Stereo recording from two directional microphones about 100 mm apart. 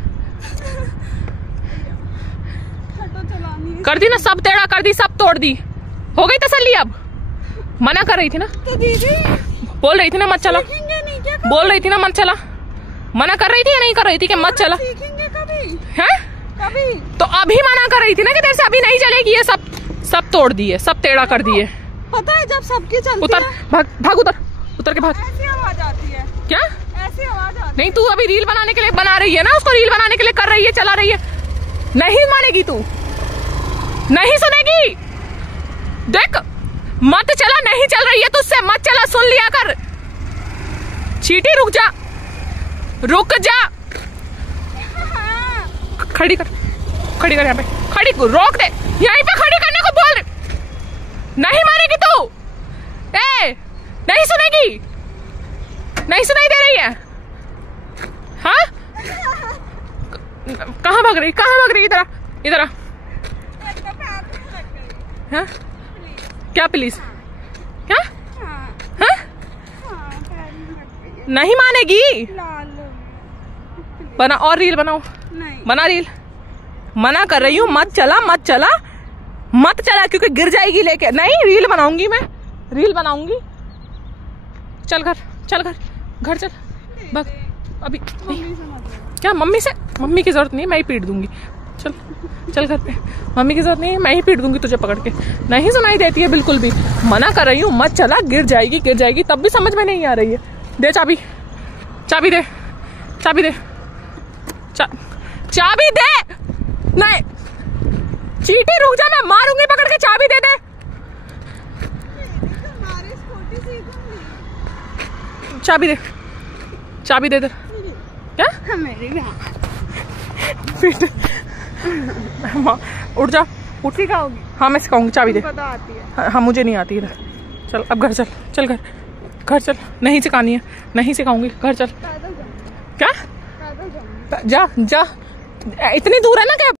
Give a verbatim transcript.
कर दी ना, सब टेढ़ा कर दी, सब तोड़ दी। हो गई तसल्ली? अब मना कर रही थी ना तो दीदी, बोल रही थी ना मत चला, बोल रही थी ना मत चला, मना कर रही थी या नहीं कर रही थी कि मत चला? कभी है कभी तो अभी मना कर रही थी ना कि तेरे से अभी नहीं चलेगी। ये सब सब तोड़ दिए, सब टेढ़ा कर दिए। पता है जब सबकी चलती उतर है। भाग भाग उतर उतर के भाग। ऐसी आवाज आती है क्या? ऐसी आवाज आती नहीं, तू अभी रील बनाने के लिए बना रही है ना, उसको रील बनाने के लिए कर रही है, चला रही है। नहीं मानेगी तू, नहीं सुनेगी। देख मत चला, नहीं चल रही है तुझसे, मत चला, सुन लिया कर। चीटी रुक जा, रुक जा, खड़ी कर, खड़ी कर, यहाँ पे खड़ी, रोक दे, यहीं पे खड़ी करने को बोल। नहीं मानेगी तू, ए नहीं सुनेगी, नहीं सुनाई दे रही है? हाँ कहाँ भाग रही, कहाँ भाग रही? इधर इधर हाँ? क्या प्लीज? क्या? हाँ? नहीं मानेगी। बना और रील बनाओ, बना रील। मना कर रही हूँ, मत चला, मत चला, मत चला, क्योंकि गिर जाएगी लेके। नहीं रील बनाऊंगी मैं, रील बनाऊंगी। चल घर, चल घर, घर चल, बस अभी नहीं। क्या मम्मी से? मम्मी की जरूरत नहीं, मैं ही पीट दूंगी। चल चल घर पे, मम्मी की जरूरत नहीं है, मैं ही पीट दूंगी तुझे पकड़ के। नहीं सुनाई देती है बिल्कुल भी। मना कर रही हूँ मत चला, गिर जाएगी, गिर जाएगी, तब भी समझ में नहीं आ रही है। दे चाबी, चाबी दे, चाबी दे, चा, चाबी दे। नहीं चीटी रुक जा, मैं मारूंगी पकड़ के, चाबी दे दे। चाबी दे, चाबी दे दे। क्या मेरी उठ जा, उठ। सिखाओगी? हाँ मैं सिखाऊंगी, चाबी दे। पता आती है? हाँ, हाँ मुझे नहीं आती इधर। चल अब घर चल, चल घर, घर चल। नहीं सिखानी है, नहीं सिखाऊंगी, घर चल। क्या? जा जा, इतनी दूर है ना क्या?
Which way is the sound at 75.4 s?
25° left (ahead or behind).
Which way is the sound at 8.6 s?
90° left.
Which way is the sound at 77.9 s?
20° right (ahead or behind).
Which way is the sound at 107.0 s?
25° left (ahead or behind).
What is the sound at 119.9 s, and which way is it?
Gasp, 30° right (ahead or behind).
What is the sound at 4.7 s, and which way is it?
A woman's voice, 15° left (ahead or behind).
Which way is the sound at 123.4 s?
10° right (ahead or behind).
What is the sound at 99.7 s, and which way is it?
Speech, 25° left (ahead or behind).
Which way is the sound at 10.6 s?
40° left (ahead or behind).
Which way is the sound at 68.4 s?
20° left (ahead or behind).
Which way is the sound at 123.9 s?
10° left (ahead or behind).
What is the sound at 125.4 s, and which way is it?
Speech, 5° left (ahead or behind).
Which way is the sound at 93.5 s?
20° left (ahead or behind).